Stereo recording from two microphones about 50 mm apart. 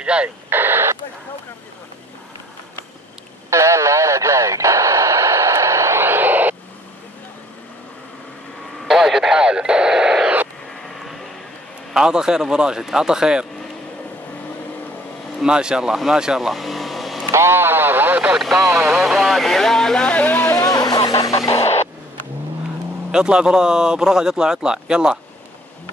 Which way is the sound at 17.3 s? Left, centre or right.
Right.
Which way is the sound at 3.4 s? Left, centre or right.
Right.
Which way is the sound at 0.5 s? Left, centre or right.
Right.